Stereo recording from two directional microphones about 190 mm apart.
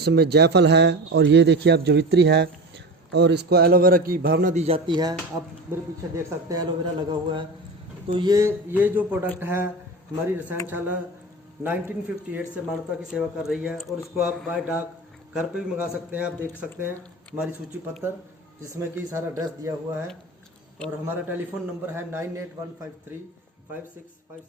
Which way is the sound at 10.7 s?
10° right (ahead or behind).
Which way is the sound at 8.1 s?
20° right (ahead or behind).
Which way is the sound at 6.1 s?
20° right (ahead or behind).